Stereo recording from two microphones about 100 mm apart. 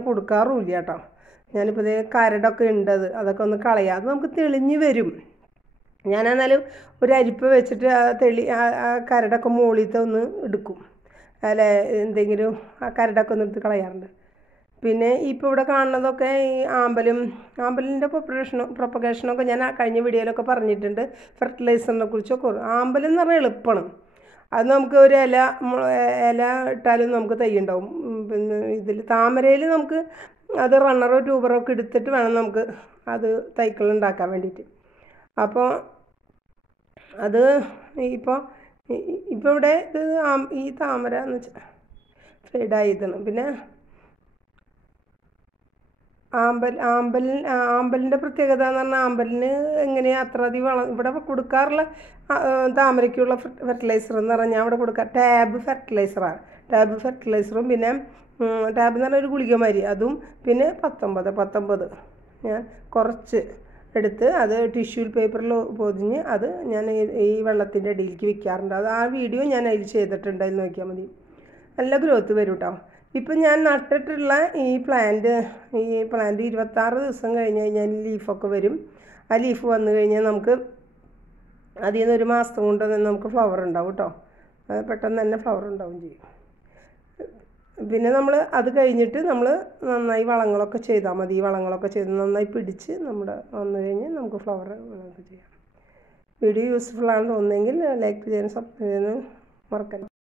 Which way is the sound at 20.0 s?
5° right (ahead or behind).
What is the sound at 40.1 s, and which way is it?
A woman's voice, 15° right (ahead or behind).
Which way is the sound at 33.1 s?
20° right (ahead or behind).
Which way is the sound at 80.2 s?
20° right (ahead or behind).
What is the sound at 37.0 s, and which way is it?
Speech, 15° right (ahead or behind).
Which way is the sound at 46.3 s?
10° right (ahead or behind).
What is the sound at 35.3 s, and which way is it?
Speech, 15° right (ahead or behind).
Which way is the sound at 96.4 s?
25° right (ahead or behind).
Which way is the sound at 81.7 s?
20° right (ahead or behind).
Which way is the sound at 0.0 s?
10° right (ahead or behind).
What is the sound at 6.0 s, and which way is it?
A woman's voice, 5° right (ahead or behind).